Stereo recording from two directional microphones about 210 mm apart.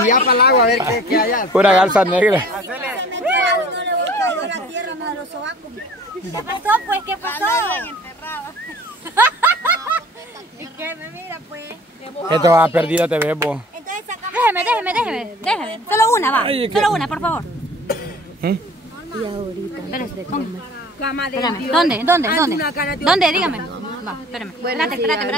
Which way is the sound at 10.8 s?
10° right (ahead or behind).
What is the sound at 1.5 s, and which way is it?
Speech, 5° right (ahead or behind).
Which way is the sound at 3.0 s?
60° right (ahead or behind).